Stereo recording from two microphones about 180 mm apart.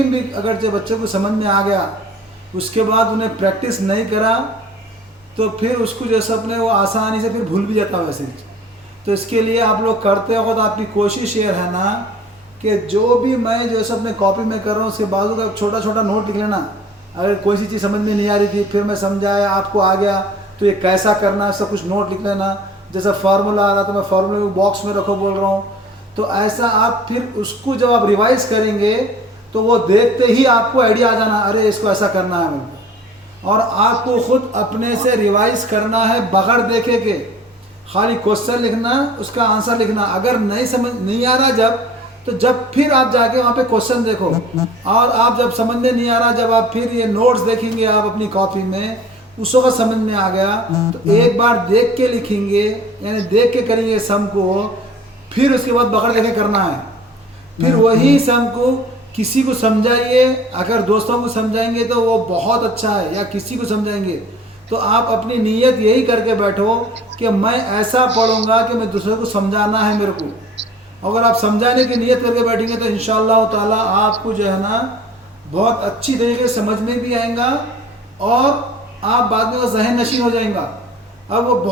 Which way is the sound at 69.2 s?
30° right (ahead or behind).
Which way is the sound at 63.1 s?
35° right (ahead or behind).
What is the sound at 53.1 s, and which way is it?
A man's voice, 30° right (ahead or behind).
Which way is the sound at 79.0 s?
35° right (ahead or behind).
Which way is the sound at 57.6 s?
35° right (ahead or behind).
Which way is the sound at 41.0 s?
35° right (ahead or behind).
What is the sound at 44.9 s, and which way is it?
A man's voice, 35° right (ahead or behind).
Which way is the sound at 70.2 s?
75° right (ahead or behind).